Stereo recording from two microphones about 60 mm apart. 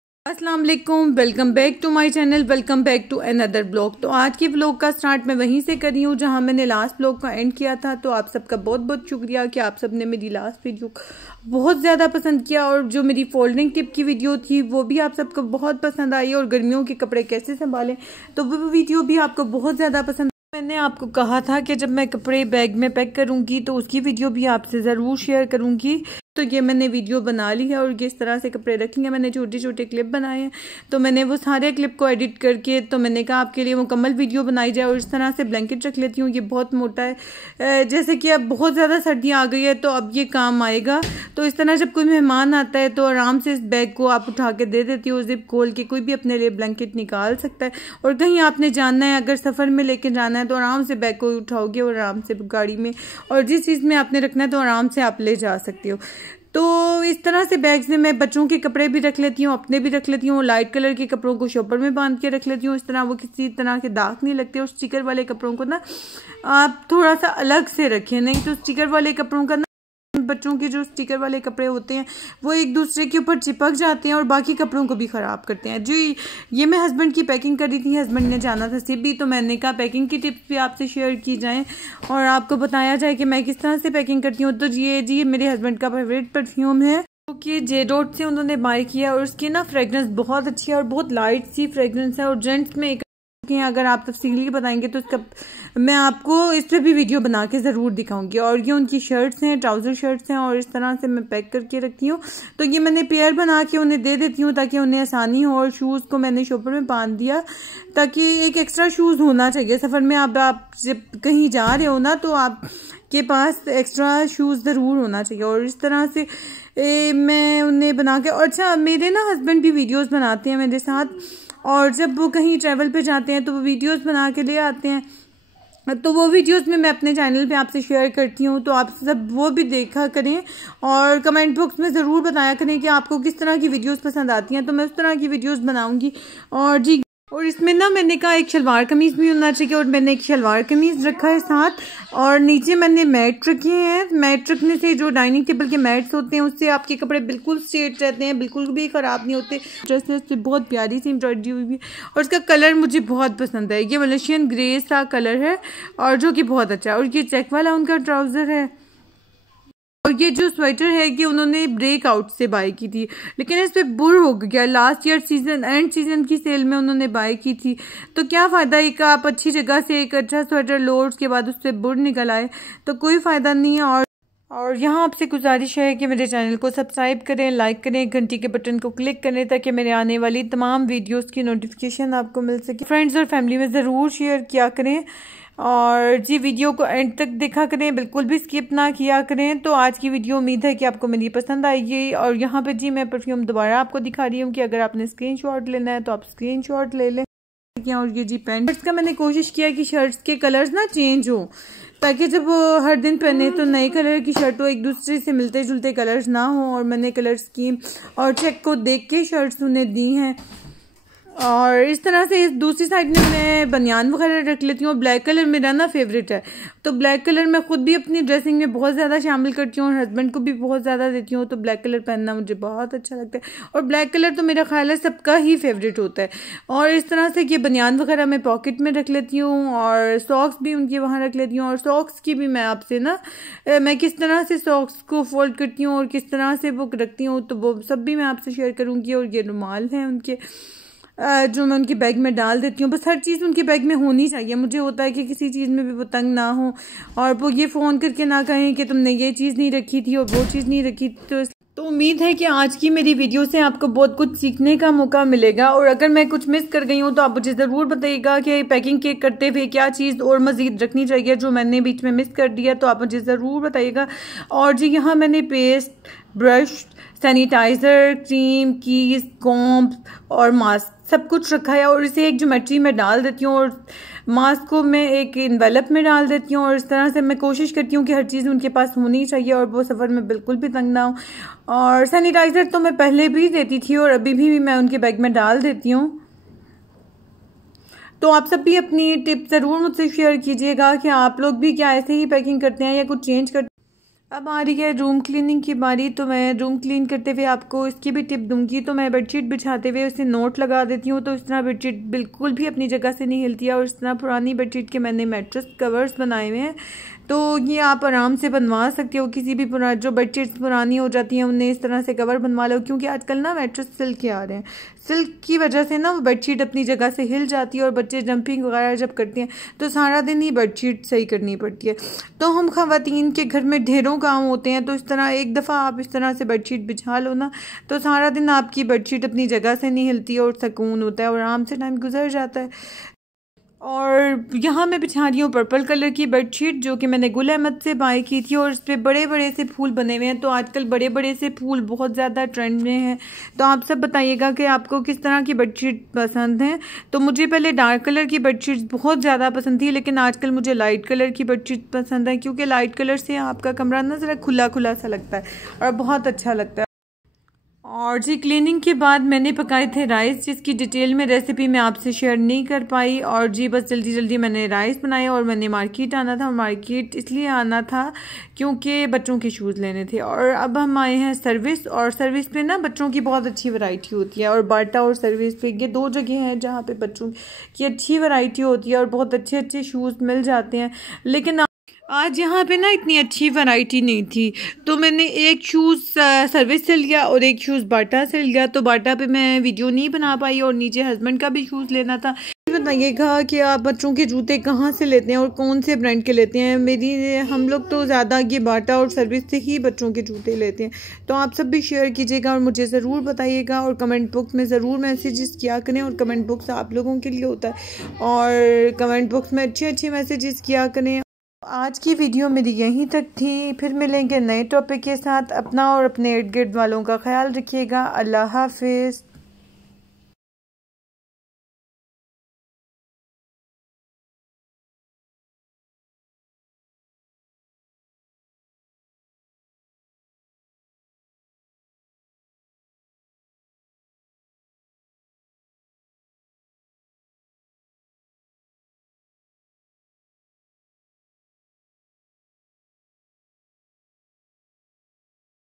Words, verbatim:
अस्सलाम वालेकुम, welcome back to my channel, welcome back to another blog. तो आज की ब्लॉग का स्टार्ट मैं वहीं से कर रही हूँ जहाँ मैंने लास्ट ब्लॉग का एंड किया था। तो आप सबका बहुत बहुत शुक्रिया कि आप सब ने मेरी लास्ट वीडियो बहुत ज़्यादा पसंद किया और जो मेरी फोल्डिंग टिप की वीडियो थी वो भी आप सबको बहुत पसंद आई और गर्मियों के कपड़े कैसे संभालें तो वो वीडियो भी आपको बहुत ज़्यादा पसंद। मैंने आपको कहा था कि जब मैं कपड़े बैग में पैक करूंगी तो उसकी वीडियो भी आपसे ज़रूर शेयर करूंगी। तो ये मैंने वीडियो बना ली है और किस तरह से कपड़े रखेंगे मैंने छोटे छोटे क्लिप बनाए हैं। तो मैंने वो सारे क्लिप को एडिट करके तो मैंने कहा आपके लिए मुकम्मल वीडियो बनाई जाए। और इस तरह से ब्लैंकेट रख लेती हूँ, ये बहुत मोटा है, जैसे कि अब बहुत ज़्यादा सर्दी आ गई है तो अब ये काम आएगा। तो इस तरह जब कोई मेहमान आता है तो आराम से इस बैग को आप उठा के दे देती हो, जिप खोल के कोई भी अपने लिए ब्लैंकेट निकाल सकता है। और कहीं आपने जाना है, अगर सफ़र में लेके जाना है तो आराम से बैग को उठाओगे और आराम से गाड़ी में और जिस चीज़ में आपने रखना है तो आराम से आप ले जा सकते हो। तो इस तरह से बैग्स में मैं बच्चों के कपड़े भी रख लेती हूँ, अपने भी रख लेती हूँ। लाइट कलर के कपड़ों को शॉपर में बांध के रख लेती हूँ, इस तरह वो किसी तरह के दाग नहीं लगते। और स्टिकर वाले कपड़ों को ना आप थोड़ा सा अलग से रखें, नहीं तो स्टिकर वाले कपड़ों का ना बच्चों के जो स्टिकर वाले कपड़े होते हैं वो एक दूसरे के ऊपर चिपक जाते हैं और बाकी कपड़ों को भी ख़राब करते हैं। जो ये मैं हस्बैंड की पैकिंग कर रही थी, हस्बैंड ने जाना था सिबी, तो मैंने कहा पैकिंग की टिप्स भी आपसे शेयर की जाएं और आपको बताया जाए कि मैं किस तरह से पैकिंग करती हूँ। तो ये जी मेरे हस्बैंड का फेवरेट परफ्यूम है कि जे डॉट से उन्होंने बाय किया और उसकी ना फ्रेगरेंस बहुत अच्छी है और बहुत लाइट सी फ्रेगरेंस है। और जेंट्स में एक अगर आप तफसीली बताएंगे तो इसका मैं आपको इस पर भी वीडियो बना के ज़रूर दिखाऊंगी। और ये उनकी शर्ट्स हैं, ट्राउज़र शर्ट्स हैं और इस तरह से मैं पैक करके रखती हूँ। तो ये मैंने पेयर बना के उन्हें दे देती हूँ ताकि उन्हें आसानी हो। और शूज़ को मैंने शॉपर में बांध दिया ताकि एक एक्स्ट्रा शूज़ होना चाहिए सफ़र में। आप, आप जब कहीं जा रहे हो ना तो आप के पास एक्स्ट्रा शूज़ ज़रूर होना चाहिए। और इस तरह से ए, मैं उन्हें बना के और अच्छा मेरे ना हस्बैंड भी वीडियोस बनाते हैं मेरे साथ और जब वो कहीं ट्रैवल पे जाते हैं तो वो वीडियोस बना के ले आते हैं। तो वो वीडियोस में मैं अपने चैनल पे आपसे शेयर करती हूँ, तो आप सब वो भी देखा करें और कमेंट बॉक्स में ज़रूर बताया करें कि आपको किस तरह की वीडियोस पसंद आती हैं। तो मैं उस तरह की वीडियोस बनाऊँगी। और जी और इसमें ना मैंने कहा एक शलवार कमीज़ भी होना चाहिए और मैंने एक शलवार कमीज़ रखा है साथ। और नीचे मैंने मैट रखे हैं। मैट रखने से जो डाइनिंग टेबल के मैट्स होते हैं उससे आपके कपड़े बिल्कुल स्ट्रेट रहते हैं, बिल्कुल भी ख़राब नहीं होते। ड्रेस से बहुत प्यारी सी एम्ब्रॉयडरी हुई है और इसका कलर मुझे बहुत पसंद है। ये मलेशियन ग्रे सा कलर है और जो कि बहुत अच्छा है। और ये चेक वाला उनका ट्राउज़र है। और ये जो स्वेटर है कि उन्होंने ब्रेकआउट से बाय की थी, लेकिन इस पे बुर हो गया। Last year season and season की सेल में उन्होंने बाय की थी, तो क्या फ़ायदा एक आप अच्छी जगह से एक अच्छा स्वेटर लो उसके बाद उससे बुर निकल आए, तो कोई फ़ायदा नहीं है। और और यहाँ आपसे गुजारिश है कि मेरे चैनल को सब्सक्राइब करें, लाइक करें, घंटी के बटन को क्लिक करें ताकि मेरे आने वाली तमाम वीडियोस की नोटिफिकेशन आपको मिल सके। फ्रेंड्स और फैमिली में ज़रूर शेयर किया करें और जी वीडियो को एंड तक देखा करें, बिल्कुल भी स्किप ना किया करें। तो आज की वीडियो उम्मीद है कि आपको मेरी पसंद आएगी। और यहाँ पे जी मैं परफ्यूम दोबारा आपको दिखा रही हूँ कि अगर आपने स्क्रीनशॉट लेना है तो आप स्क्रीनशॉट ले लें। और ये जी पैंट का मैंने कोशिश किया कि शर्ट्स के कलर्स ना चेंज हो ताकि जब वो हर दिन पहने तो नए कलर की शर्ट हो, एक दूसरे से मिलते जुलते कलर्स ना हो। और मैंने कलर स्कीम और चेक को देख के शर्ट्स उन्हें दी हैं। और इस तरह से इस दूसरी साइड में मैं बनियान वगैरह रख लेती हूँ। ब्लैक कलर मेरा ना फेवरेट है, तो ब्लैक कलर मैं खुद भी अपनी ड्रेसिंग में बहुत ज़्यादा शामिल करती हूँ और हस्बैंड को भी बहुत ज़्यादा देती हूँ। तो ब्लैक कलर पहनना मुझे बहुत अच्छा लगता है और ब्लैक कलर तो मेरा ख्याल है सबका ही फेवरेट होता है। और इस तरह से ये बनियान वगैरह मैं पॉकेट में रख लेती हूँ और सॉक्स भी उनके वहाँ रख लेती हूँ। और सॉक्स की भी मैं आपसे ना मैं किस तरह से सॉक्स को फोल्ड करती हूँ और किस तरह से वो रखती हूँ तो वो सब भी मैं आपसे शेयर करूँगी। और ये रुमाल हैं उनके जो मैं उनके बैग में डाल देती हूँ। बस हर चीज़ उनके बैग में होनी चाहिए। मुझे होता है कि किसी चीज़ में भी वो तंग ना हो और वो ये फ़ोन करके ना कहें कि तुमने ये चीज़ नहीं रखी थी और वो चीज़ नहीं रखी थी। तो तो उम्मीद है कि आज की मेरी वीडियो से आपको बहुत कुछ सीखने का मौका मिलेगा, और अगर मैं कुछ मिस कर गई हूँ तो आप मुझे ज़रूर बताइएगा कि पैकिंग केक करते हुए क्या चीज़ और मज़ीद रखनी चाहिए जो मैंने बीच में मिस कर दिया, तो आप मुझे ज़रूर बताइएगा। और जी यहाँ मैंने paste, brush, sanitiser, cream, keys, comb और मास्क सब कुछ रखा है, और इसे एक ज्योमेट्री में डाल देती हूँ और मास्क को मैं एक एनवेलप में डाल देती हूँ। और इस तरह से मैं कोशिश करती हूँ कि हर चीज़ उनके पास होनी चाहिए और वो सफ़र में बिल्कुल भी तंग ना हो। और सैनिटाइज़र तो मैं पहले भी देती थी और अभी भी मैं उनके बैग में डाल देती हूँ। तो आप सब भी अपनी टिप ज़रूर मुझसे शेयर कीजिएगा कि आप लोग भी क्या ऐसे ही पैकिंग करते हैं या कुछ चेंज करते हैं। अब आ रही है रूम क्लीनिंग की बारी, तो मैं रूम क्लीन करते हुए आपको इसकी भी टिप दूंगी। तो मैं बेडशीट बिछाते हुए उसे नोट लगा देती हूँ, तो इस तरह बेडशीट बिल्कुल भी अपनी जगह से नहीं हिलती है। और इस तरह पुरानी बेडशीट के मैंने मैट्रेस कवर्स बनाए हुए हैं, तो ये आप आराम से बनवा सकते हो। किसी भी पुरानी जो बेडशीट्स पुरानी हो जाती हैं उन्हें इस तरह से कवर बनवा लो, क्योंकि आजकल ना मैट्रेस सिल्क के आ रहे हैं। सिल्क की वजह से ना वो बेडशीट अपनी जगह से हिल जाती है, और बच्चे जंपिंग वगैरह जब करते हैं तो सारा दिन ही बेडशीट सही करनी पड़ती है। तो हम ख़वातीन के घर में ढेरों काम होते हैं, तो इस तरह एक दफ़ा आप इस तरह से बेडशीट बिछा लो ना, तो सारा दिन आपकी बेडशीट अपनी जगह से नहीं हिलती और सुकून होता है और आराम से टाइम गुजर जाता है। और यहाँ मैं बिछा रही हूँ पर्पल कलर की बेडशीट, जो कि मैंने गुल अहमद से बाय की थी, और इस पर बड़े बड़े से फूल बने हुए हैं। तो आजकल बड़े बड़े से फूल बहुत ज़्यादा ट्रेंड में हैं, तो आप सब बताइएगा कि आपको किस तरह की बेडशीट पसंद हैं। तो मुझे पहले डार्क कलर की बेडशीट्स बहुत ज़्यादा पसंद थी, लेकिन आजकल मुझे लाइट कलर की बेडशीट पसंद है, क्योंकि लाइट कलर से आपका कमरा ना ज़रा खुला खुला सा लगता है और बहुत अच्छा लगता है। और जी क्लीनिंग के बाद मैंने पकाए थे राइस, जिसकी डिटेल में रेसिपी मैं आपसे शेयर नहीं कर पाई। और जी बस जल्दी जल्दी मैंने राइस बनाए, और मैंने मार्केट आना था। मार्केट इसलिए आना था क्योंकि बच्चों के शूज़ लेने थे। और अब हम आए हैं सर्विस, और सर्विस पे ना बच्चों की बहुत अच्छी वैरायटी होती है, और बाटा और सर्विस पे ये दो जगह हैं जहाँ पे बच्चों की अच्छी वैरायटी होती है और बहुत अच्छे अच्छे शूज़ मिल जाते हैं। लेकिन आज यहाँ पे ना इतनी अच्छी वैरायटी नहीं थी, तो मैंने एक शूज़ सर्विस से लिया और एक शूज़ बाटा से लिया। तो बाटा पे मैं वीडियो नहीं बना पाई, और नीचे हस्बैंड का भी शूज़ लेना था। बताइएगा कि आप बच्चों के जूते कहाँ से लेते हैं और कौन से ब्रांड के लेते हैं। मेरी हम लोग तो ज़्यादा ये बाटा और सर्विस से ही बच्चों के जूते लेते हैं। तो आप सब भी शेयर कीजिएगा और मुझे ज़रूर बताइएगा, और कमेंट बॉक्स में ज़रूर मैसेजेस किया करें, और कमेंट बॉक्स आप लोगों के लिए होता है, और कमेंट बॉक्स में अच्छे अच्छे मैसेजेस किया करें। आज की वीडियो मेरी यहीं तक थी, फिर मिलेंगे नए टॉपिक के साथ। अपना और अपने इर्द गिर्द वालों का ख्याल रखिएगा। अल्लाह हाफिज़।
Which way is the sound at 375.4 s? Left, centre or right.
Right.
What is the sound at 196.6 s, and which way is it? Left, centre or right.
Speech, right.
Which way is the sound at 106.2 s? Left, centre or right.
Right.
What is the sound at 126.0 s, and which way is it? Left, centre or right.
A woman's voice, right.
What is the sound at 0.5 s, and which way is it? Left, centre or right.
Speech, right.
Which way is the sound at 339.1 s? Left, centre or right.
Right.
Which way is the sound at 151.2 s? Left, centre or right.
Centre.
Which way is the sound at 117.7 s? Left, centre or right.
Right.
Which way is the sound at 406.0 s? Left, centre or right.
Centre.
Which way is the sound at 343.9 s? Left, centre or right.
Right.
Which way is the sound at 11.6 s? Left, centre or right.
Right.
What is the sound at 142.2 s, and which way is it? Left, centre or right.
Speech, right.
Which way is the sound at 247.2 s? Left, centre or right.
Right.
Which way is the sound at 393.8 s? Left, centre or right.
Centre.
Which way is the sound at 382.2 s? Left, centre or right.
Centre.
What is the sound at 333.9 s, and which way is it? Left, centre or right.
Speech, right.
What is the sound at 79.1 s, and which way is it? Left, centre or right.
A woman's voice, right.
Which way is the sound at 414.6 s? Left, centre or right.
Right.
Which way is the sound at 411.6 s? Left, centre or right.
Right.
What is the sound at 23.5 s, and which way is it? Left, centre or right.
Speech, right.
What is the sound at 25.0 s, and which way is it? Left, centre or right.
Speech, centre.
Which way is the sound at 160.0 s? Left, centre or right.
Right.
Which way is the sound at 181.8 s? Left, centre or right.
Right.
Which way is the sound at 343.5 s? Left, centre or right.
Right.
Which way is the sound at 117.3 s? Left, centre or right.
Right.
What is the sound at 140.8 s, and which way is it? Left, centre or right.
A woman's voice, right.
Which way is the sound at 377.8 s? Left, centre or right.
Right.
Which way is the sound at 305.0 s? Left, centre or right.
Right.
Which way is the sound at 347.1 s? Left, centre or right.
Centre.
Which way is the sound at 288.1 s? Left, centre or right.
Right.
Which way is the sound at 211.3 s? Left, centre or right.
Centre.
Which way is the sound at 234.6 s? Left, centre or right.
Centre.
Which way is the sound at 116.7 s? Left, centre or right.
Right.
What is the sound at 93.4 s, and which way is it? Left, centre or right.
Speech, right.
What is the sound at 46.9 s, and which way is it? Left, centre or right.
A woman's voice, right.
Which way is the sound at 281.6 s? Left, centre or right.
Right.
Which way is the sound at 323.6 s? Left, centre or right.
Right.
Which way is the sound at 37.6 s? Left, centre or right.
Right.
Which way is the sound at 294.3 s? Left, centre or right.
Right.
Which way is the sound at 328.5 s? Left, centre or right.
Right.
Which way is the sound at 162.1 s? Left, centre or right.
Centre.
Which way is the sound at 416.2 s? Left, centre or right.
Right.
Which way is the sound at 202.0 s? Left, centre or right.
Right.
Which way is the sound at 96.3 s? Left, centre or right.
Right.